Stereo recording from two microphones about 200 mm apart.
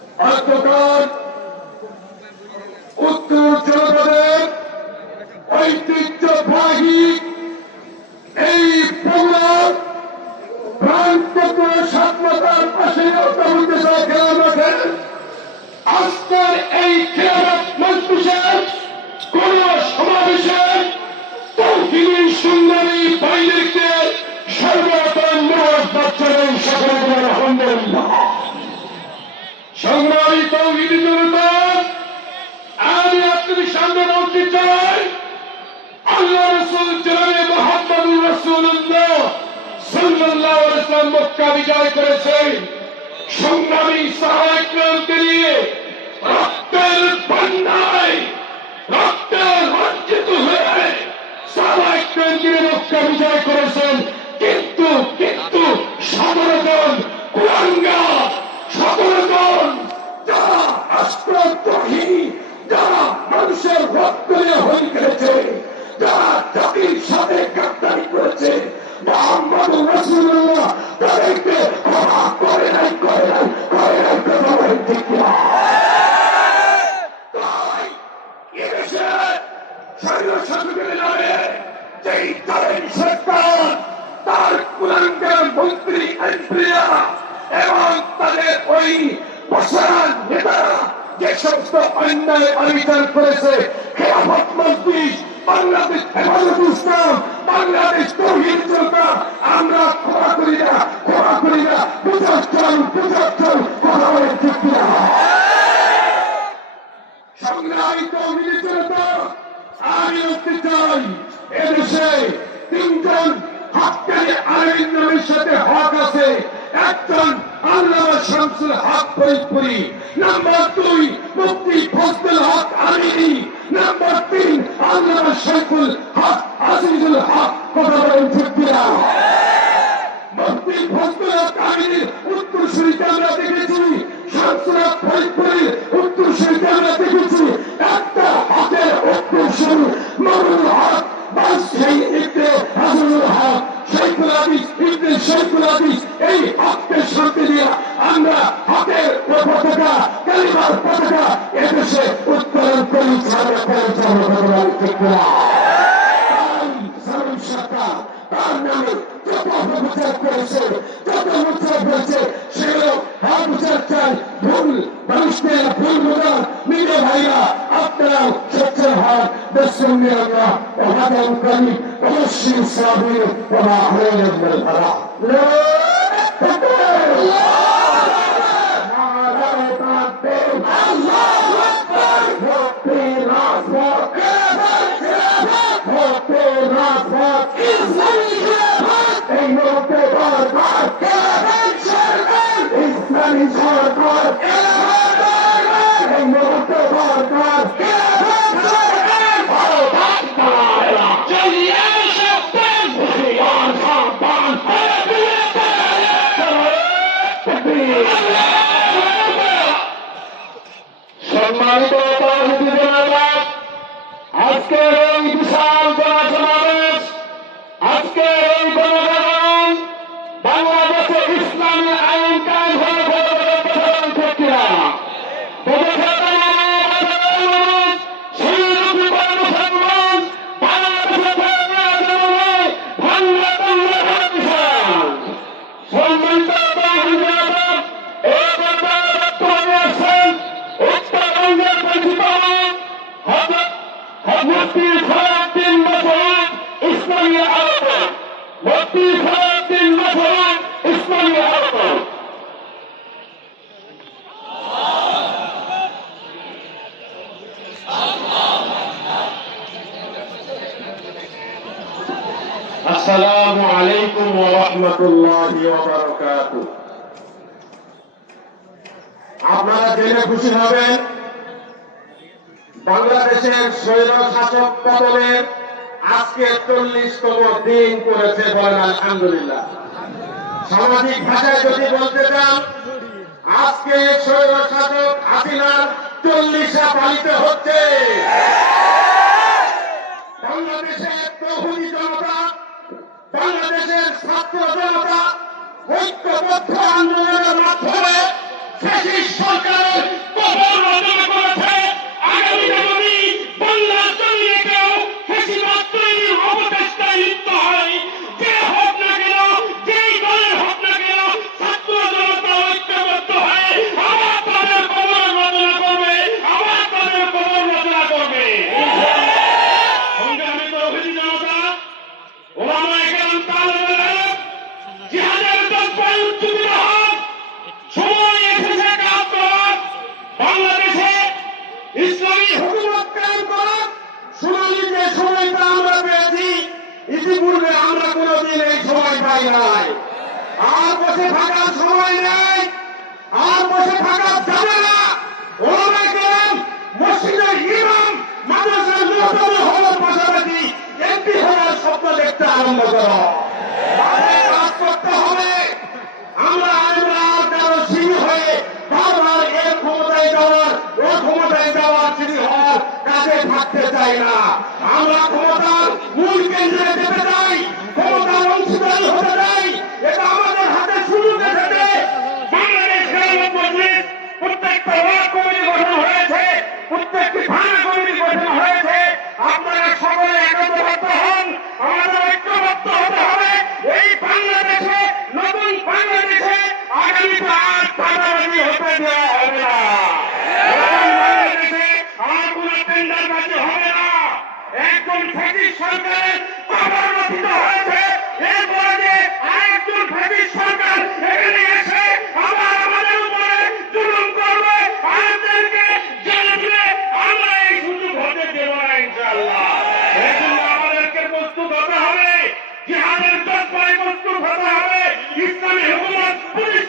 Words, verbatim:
অধ্যকার উত্তর জনপদের ঐতিহ্যবাহী এই বগুড়ার প্রাণপত্র স্বাধীনতার পাশে খেলা মাঠে আজকের এই খেলা মজলিসের কোন সমাবেশের তৌহিদি সুন্দরী বাইরেকে সর্বপ্রথম মোবারকবাদ জানাই সকলকে আলহামদুলিল্লাহ। সংগ্রামী তৌহিদি জনতা, আমি আপনাদের সামনে বলতে চাই আল্লাহ রাসূল জনাবে মুহাম্মদুর রাসূলুল্লাহ সাল্লাল্লাহু আলাইহি ওয়াসাল্লাম মক্কা বিজয় করেছেন সংগ্রামী সাহাবায়ে কেরামকে নিয়ে রক্তের বন্যায় রক্তের রঞ্জিত হয়ে সাহাবায়ে কেরামকে মক্কা বিজয় করেছেন। কিন্তু কিন্তু সতেরো জন কুলাঙ্গার, সতেরো জন যারা রাষ্ট্রদ্রোহী, যারা মানুষের রক্ত নিয়ে হয়ে গেছে, যারা জাতির সাথে গাদ্দারি করেছে, মুহাম্মদুর রাসূলুল্লাহ তাদেরকে ক্ষমা করে নাই করে নাই করে নাই কথা বলেন ঠিক না? তাই এদেশে স্বৈর শাসকের নামে যেই জালেম সরকার, তার কুলাঙ্গার মন্ত্রী এমপিরা এবং তাদের ওই বসার নেতারা যে সমস্ত অন্যায় অবিচার করেছে, খেলাফত মজলিস, বাংলাদেশ হেফাজত ইসলাম, বাংলাদেশ তৌহিদি জনতা, আমরা ক্ষমা করি না, ক্ষমা করি না। পঁচাত্তর পঁচাত্তর কথা বলে ঠিক না? সংগ্রামী তৌহিদি জনতা, আমি বলতে চাই এদেশে তিনজন হক্কানি আলিম নামের সাথে হক আছে। একজন আল্লামা শামসুল হক ফরিদপুরি, নাম্বার দুই মুফতি ফজলুল হক আমিনী, নাম্বার তিন আল্লামা শরীফুল হক আজিজুল হক। কথা বলেন ঠিক না? মুফতি ফজলুল হক আমিনীর উত্তরসূরিতে আমরা দেখেছি, শামসুল হক ফরিদপুরির উত্তরসূরিতে আমরা দেখেছি একটা হকের উত্তরসূরি নুরুল হক বাদশাহী ইবনে হাসানুল হক, শৈখুল হাদিস ইবনে শৈখুল হাদিস। এই হককে শান্তি দিয়া আমরা হকের পতাকা, কালিমার পতাকা এদেশে উত্তোলন করি। তার নামে যত অপপ্রচার করেছে, যত প্রচার করেছে, সেগুলো অপপ্রচার চাই, ভুল মানুষকে ভুল বোঝা। মিলে ভাইরা আপনারাও সচ্ছল হন। বিসমিল্লাহ ওয়াহাদাহু কারীম ওয়াশির সাবির ওয়া মা আলাইনা মিনাল বালা। সম্মানিত আজকের এই বিশাল জনসমাবেশ, আজকের এই গণজাগরণ বাংলাদেশে ইসলামী আইন কায়েম হয়ে ঠিক না। আসসালামু আলাইকুম ওয়া রাহমাতুল্লাহি ওয়া বারাকাতুহু। আপনারা জেনে খুশি হবেন, বাংলাদেশের স্বৈর শাসক পতনের আজকে চল্লিশতম দিন করেছে, বলেন আলহামদুলিল্লাহ। সামাজিক ভাষায় যদি বলতে চান, আজকে স্বৈর শাসক হাসিনার চল্লিশা পালিত হচ্ছে। বাংলাদেশের তৌহিদি জনতা, বাংলাদেশের ছাত্র জনতা ঐক্যবদ্ধ আন্দোলনের মাধ্যমে ফ্যাসিস্ট সরকারের কবর রচনা করেছে। আগামী দিনে বাংলা চলিয়ে কেউ ফ্যাসিবাদ তৈরির অপচেষ্টায় লিপ্ত হয়, যে হোক না কেন, যেই দলের হোক না কেন, ছাত্র জনতা ঐক্যবদ্ধ হয়ে আবার তাদের কবর রচনা করবে, আবার তাদের কবর রচনা করবে। সংগ্রামী তৌহিদি জনতা, ওলামায়ে কেরাম, তালেবে ইলম, জিহাদের জজ্বায় উজ্জীবিত হন। সময় এসেছে কাজ করার, বাংলাদেশে ইসলামী হুকুমত কায়েম করার। সোনালী যে সময়টা আমরা পেয়েছি, ইতিপূর্বে আমরা কোনোদিন এই সময় পাই নাই। আর বসে থাকার সময় নেই, আর বসে থাকা যাবে না। ওলামায়ে কেরাম, মসজিদের ইমাম, মাদ্রাসার মুহতামিম হওয়ার পাশাপাশি এমপি হওয়ার স্বপ্ন দেখতে আরম্ভ করো। কাজ করতে হবে। আমরা আমরা কারো সিঁড়ি হয়ে বারবার এর ক্ষমতায় যাওয়ার, ও ক্ষমতায় যাওয়ার সিঁড়ি হওয়ার কাজে থাকতে চাই না। আমরা ক্ষমতার মূল কেন্দ্রে যেতে চাই, ক্ষমতার অংশীদারি হতে চাই। এটা আমাদের হাতে সুযোগ এসেছে। বাংলাদেশ খেলাফত মজলিস প্রত্যেকটা ওয়ার্ড কমিটি গঠন হয়েছে, প্রত্যেকটি থানা কমিটি গঠন হয়েছে। আপনারা সকলে একত্রবদ্ধ হন, আমাদের ঐক্যবদ্ধ হতে হবে। এই বাংলাদেশে, নতুন বাংলাদেশে আগামীতে আর চাঁদাবাজি হতে দেওয়া হবে না। নতুন বাংলাদেশে আর কোন টেন্ডারবাজি হবে না। একজন ফ্যাসিস্ট সরকারের কবর রচিত হয়েছে, এরপরে যে আরেকজন ফ্যাসিস্ট সরকার এখানে এসে আবার আমাদের উপরে জুলুম করবে, আমাদেরকে জেলে দিলে আমরা এই সুযোগ হতে দেব না ইনশাআল্লাহ। এই জন্য আমাদেরকে প্রস্তুত হতে হবে, জিহাদের জজ্বায় প্রস্তুত হতে হবে, ইসলামী হুকুমত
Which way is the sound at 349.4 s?
20° right (ahead or behind).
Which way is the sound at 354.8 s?
20° right (ahead or behind).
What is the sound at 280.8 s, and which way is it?
Mantra, 25° right (ahead or behind).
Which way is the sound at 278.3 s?
25° right (ahead or behind).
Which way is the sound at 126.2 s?
25° right (ahead or behind).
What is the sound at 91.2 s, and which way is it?
Music, 50° left (ahead or behind).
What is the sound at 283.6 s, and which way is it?
Mantra, 25° right (ahead or behind).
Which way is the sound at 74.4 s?
20° right (ahead or behind).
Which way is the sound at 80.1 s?
15° left (ahead or behind).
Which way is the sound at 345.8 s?
20° right (ahead or behind).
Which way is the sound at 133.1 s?
20° right (ahead or behind).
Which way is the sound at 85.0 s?
60° left (ahead or behind).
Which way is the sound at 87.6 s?
55° left (ahead or behind).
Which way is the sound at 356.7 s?
20° right (ahead or behind).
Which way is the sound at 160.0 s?
25° right (ahead or behind).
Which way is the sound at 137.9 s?
25° right (ahead or behind).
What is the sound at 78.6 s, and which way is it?
Crowd, 10° right (ahead or behind).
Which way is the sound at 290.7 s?
25° right (ahead or behind).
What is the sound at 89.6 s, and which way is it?
Battle cry, 50° left (ahead or behind).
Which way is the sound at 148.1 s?
25° right (ahead or behind).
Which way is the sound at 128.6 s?
25° right (ahead or behind).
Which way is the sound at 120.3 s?
25° right (ahead or behind).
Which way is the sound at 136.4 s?
25° right (ahead or behind).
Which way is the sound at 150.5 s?
25° right (ahead or behind).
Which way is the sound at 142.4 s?
20° right (ahead or behind).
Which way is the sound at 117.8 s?
20° right (ahead or behind).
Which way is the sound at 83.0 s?
45° left (ahead or behind).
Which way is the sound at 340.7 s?
20° right (ahead or behind).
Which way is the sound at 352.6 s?
20° right (ahead or behind).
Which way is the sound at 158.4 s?
20° right (ahead or behind).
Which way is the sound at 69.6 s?
20° right (ahead or behind).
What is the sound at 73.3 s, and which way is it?
Music, 20° right (ahead or behind).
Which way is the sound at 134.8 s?
25° right (ahead or behind).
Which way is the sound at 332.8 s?
25° right (ahead or behind).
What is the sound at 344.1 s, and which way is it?
Speech, 20° right (ahead or behind).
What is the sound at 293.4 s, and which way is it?
Mantra, 25° right (ahead or behind).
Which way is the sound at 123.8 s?
25° right (ahead or behind).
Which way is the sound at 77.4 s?
20° right (ahead or behind).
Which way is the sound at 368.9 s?
20° right (ahead or behind).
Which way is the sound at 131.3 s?
20° right (ahead or behind).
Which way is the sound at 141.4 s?
25° right (ahead or behind).